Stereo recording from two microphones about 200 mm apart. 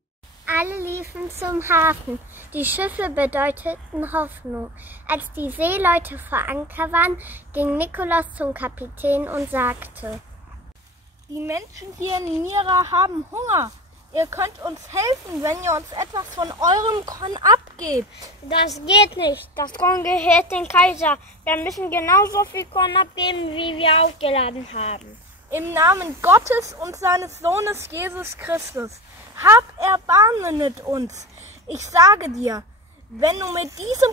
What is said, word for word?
Alle liefen zum Hafen. Die Schiffe bedeuteten Hoffnung. Als die Seeleute vor Anker waren, ging Nikolaus zum Kapitän und sagte: Die Menschen hier in Myra haben Hunger. Ihr könnt uns helfen, wenn ihr uns etwas von eurem Korn abgebt. Das geht nicht. Das Korn gehört dem Kaiser. Wir müssen genauso viel Korn abgeben, wie wir aufgeladen haben. Im Namen Gottes und seines Sohnes Jesus Christus, hab Erbarmen mit uns. Ich sage dir, wenn du mit diesem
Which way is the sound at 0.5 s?
10° right (ahead or behind).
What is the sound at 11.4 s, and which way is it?
Speech, 15° right (ahead or behind).